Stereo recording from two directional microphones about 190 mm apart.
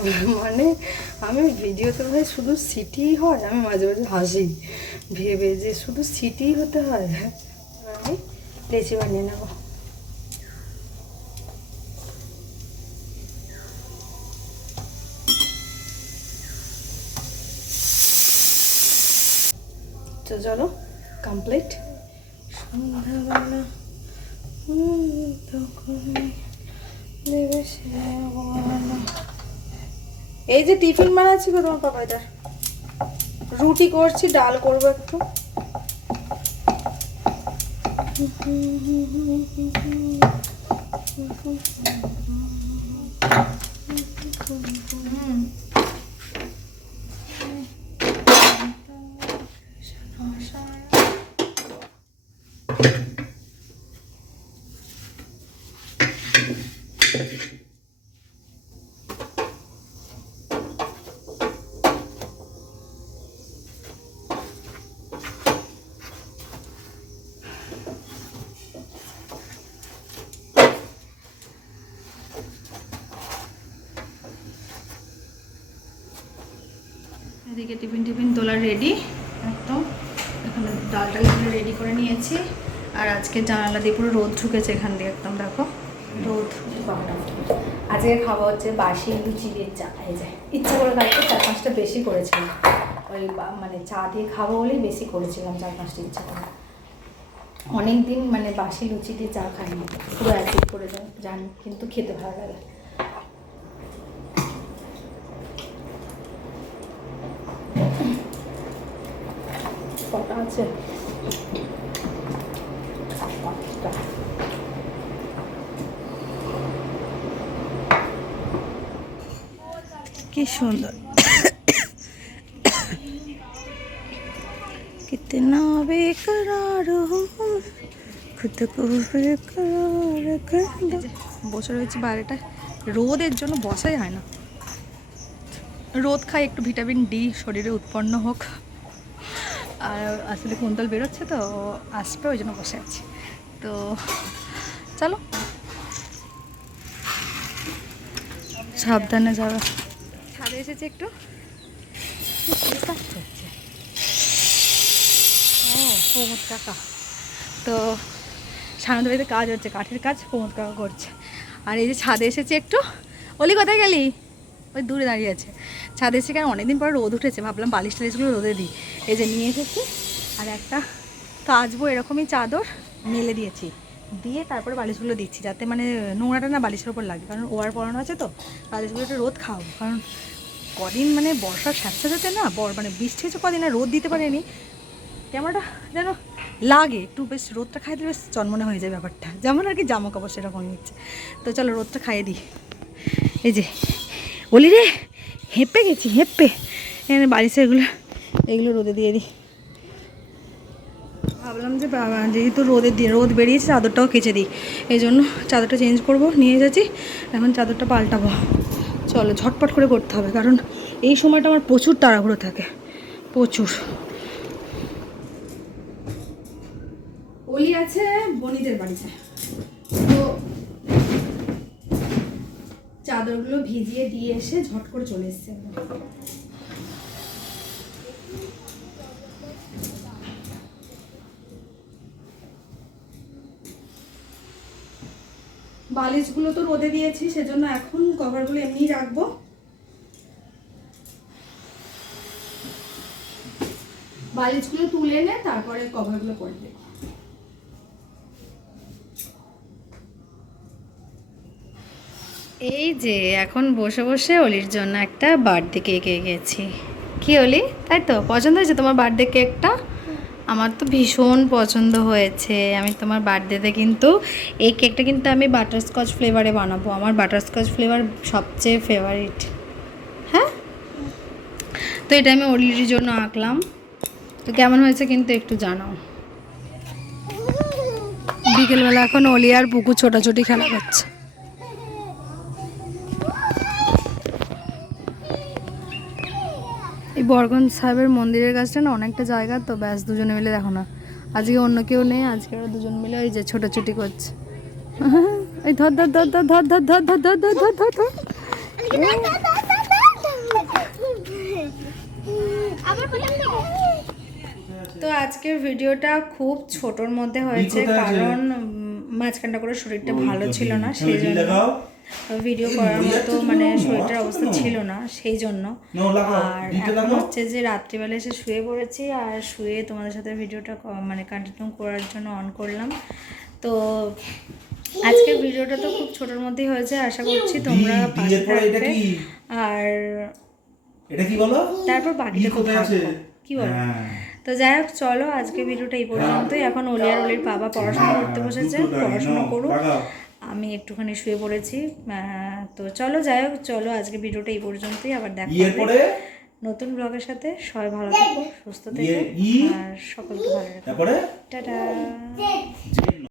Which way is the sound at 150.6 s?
5° right (ahead or behind).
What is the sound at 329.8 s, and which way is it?
Speech, 5° right (ahead or behind).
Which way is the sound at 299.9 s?
10° right (ahead or behind).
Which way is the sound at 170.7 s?
10° left (ahead or behind).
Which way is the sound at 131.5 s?
Centre (ahead or behind).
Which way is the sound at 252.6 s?
Centre (ahead or behind).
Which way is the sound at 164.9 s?
5° right (ahead or behind).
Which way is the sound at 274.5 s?
5° left (ahead or behind).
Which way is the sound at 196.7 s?
5° left (ahead or behind).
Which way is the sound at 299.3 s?
20° right (ahead or behind).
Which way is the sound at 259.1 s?
5° left (ahead or behind).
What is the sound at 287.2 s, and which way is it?
A woman's voice, 5° left (ahead or behind).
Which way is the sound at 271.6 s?
5° right (ahead or behind).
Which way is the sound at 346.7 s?
5° right (ahead or behind).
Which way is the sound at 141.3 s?
5° left (ahead or behind).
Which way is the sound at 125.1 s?
Centre (ahead or behind).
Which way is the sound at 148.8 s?
5° right (ahead or behind).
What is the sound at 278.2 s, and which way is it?
Speech, centre (ahead or behind).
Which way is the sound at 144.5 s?
Centre (ahead or behind).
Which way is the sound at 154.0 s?
45° right (ahead or behind).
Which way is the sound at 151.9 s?
40° right (ahead or behind).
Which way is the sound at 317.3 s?
Centre (ahead or behind).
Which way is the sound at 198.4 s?
25° left (ahead or behind).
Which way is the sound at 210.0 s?
15° right (ahead or behind).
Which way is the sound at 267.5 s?
15° left (ahead or behind).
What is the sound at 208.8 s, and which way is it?
Speech, centre (ahead or behind).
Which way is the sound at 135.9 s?
Centre (ahead or behind).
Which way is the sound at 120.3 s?
Centre (ahead or behind).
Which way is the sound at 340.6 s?
5° right (ahead or behind).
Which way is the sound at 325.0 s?
Centre (ahead or behind).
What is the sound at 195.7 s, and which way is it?
Speech, 20° right (ahead or behind).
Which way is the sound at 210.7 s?
35° right (ahead or behind).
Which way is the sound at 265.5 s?
15° left (ahead or behind).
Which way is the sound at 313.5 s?
Centre (ahead or behind).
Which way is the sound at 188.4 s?
10° left (ahead or behind).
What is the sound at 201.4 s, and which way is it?
Speech, 15° right (ahead or behind).